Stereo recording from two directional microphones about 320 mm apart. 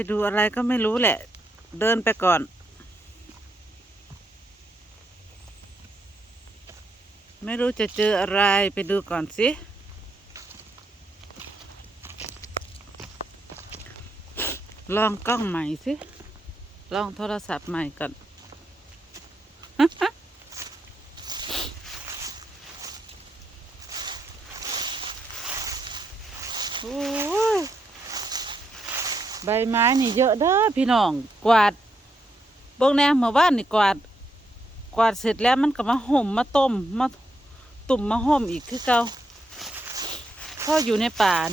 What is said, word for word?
ดูอะไรก็ไม่รู้แหละเดินไปก่อนไม่รู้จะเจออะไรไปดูก่อนสิลองกล้องใหม่สิลองโทรศัพท์ใหม่ก่อนโอ้ยใบไม้นี่เยอะเด้อพี่น้องกวาดเบิ่งแน่เมื่อวานนี่กวาดกวาดเสร็จแล้วมันก็มาห่มมาต้มมาตุ่มมาห่มอีกคือเก่าเพราะอยู่ในป่า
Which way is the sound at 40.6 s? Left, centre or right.
Centre.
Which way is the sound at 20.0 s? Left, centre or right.
Centre.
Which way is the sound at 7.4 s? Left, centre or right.
Centre.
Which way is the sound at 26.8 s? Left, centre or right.
Centre.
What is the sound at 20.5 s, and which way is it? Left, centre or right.
Walk, centre.